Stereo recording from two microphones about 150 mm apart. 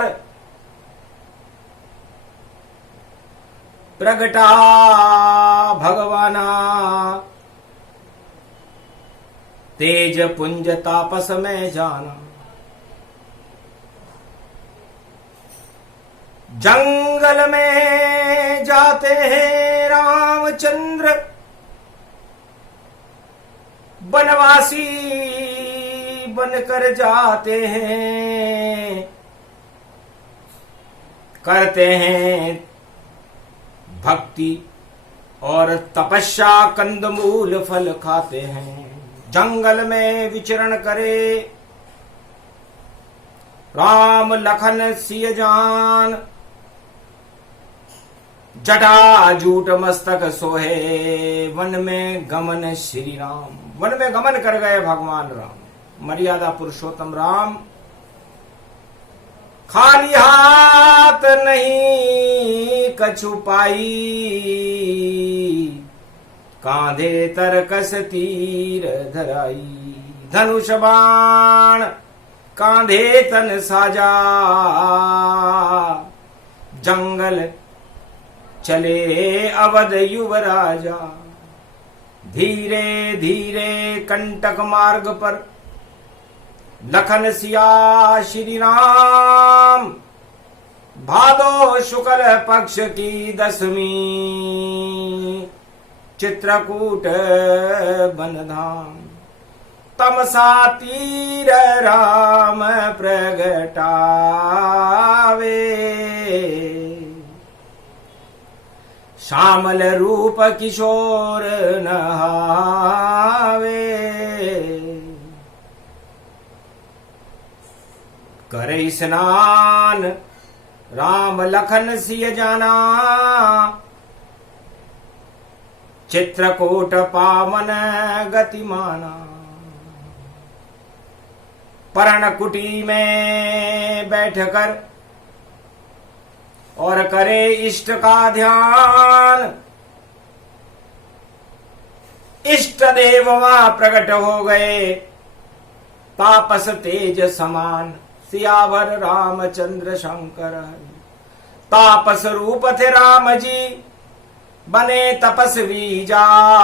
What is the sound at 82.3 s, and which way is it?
Speech, 20° right (ahead or behind).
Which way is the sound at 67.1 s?
20° right (ahead or behind).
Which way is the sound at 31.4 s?
20° right (ahead or behind).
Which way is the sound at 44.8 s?
20° right (ahead or behind).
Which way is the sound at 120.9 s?
25° right (ahead or behind).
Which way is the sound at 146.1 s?
25° right (ahead or behind).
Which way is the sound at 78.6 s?
20° right (ahead or behind).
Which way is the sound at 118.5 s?
20° right (ahead or behind).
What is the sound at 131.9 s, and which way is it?
Mantra, 25° right (ahead or behind).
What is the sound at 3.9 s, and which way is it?
Speech, 20° right (ahead or behind).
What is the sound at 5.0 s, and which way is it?
Mantra, 20° right (ahead or behind).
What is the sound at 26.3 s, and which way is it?
Speech, 20° right (ahead or behind).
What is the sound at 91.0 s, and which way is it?
A man's voice, 20° right (ahead or behind).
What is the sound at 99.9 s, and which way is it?
A man's voice, 20° right (ahead or behind).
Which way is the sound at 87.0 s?
20° right (ahead or behind).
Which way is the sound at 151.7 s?
25° right (ahead or behind).